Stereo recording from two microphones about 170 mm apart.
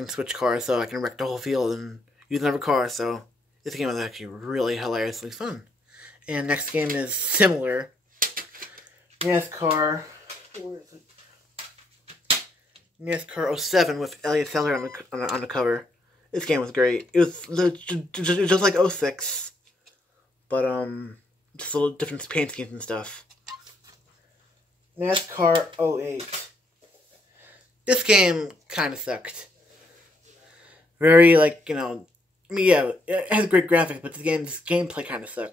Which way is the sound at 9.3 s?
15° right (ahead or behind).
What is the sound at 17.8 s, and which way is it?
Speech, 5° left (ahead or behind).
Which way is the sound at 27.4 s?
5° right (ahead or behind).